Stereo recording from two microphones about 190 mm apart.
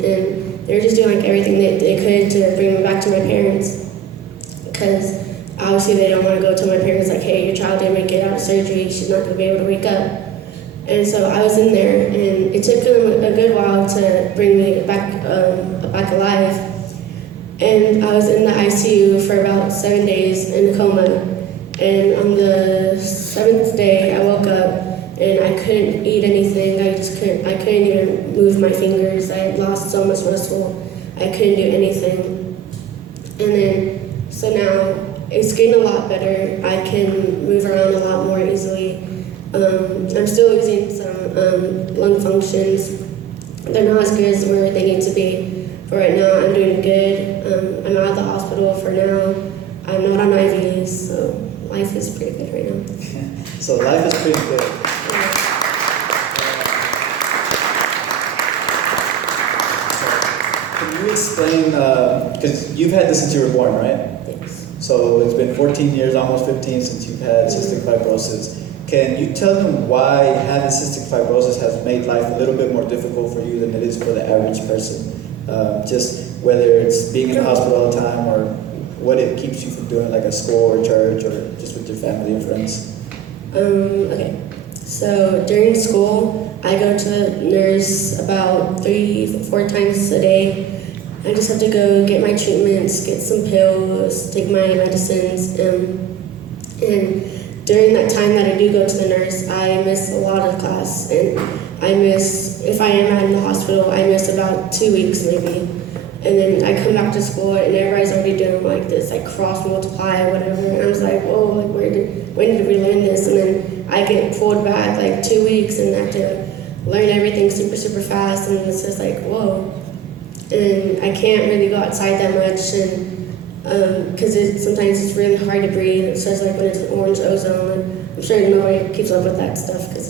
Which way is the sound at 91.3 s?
55° left (ahead or behind).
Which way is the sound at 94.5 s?
60° left (ahead or behind).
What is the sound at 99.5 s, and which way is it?
A woman's voice, 60° left (ahead or behind).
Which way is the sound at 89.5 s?
60° left (ahead or behind).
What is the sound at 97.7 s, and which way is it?
A woman's voice, 60° left (ahead or behind).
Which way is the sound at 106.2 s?
55° left (ahead or behind).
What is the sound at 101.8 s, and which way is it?
A woman's voice, 60° left (ahead or behind).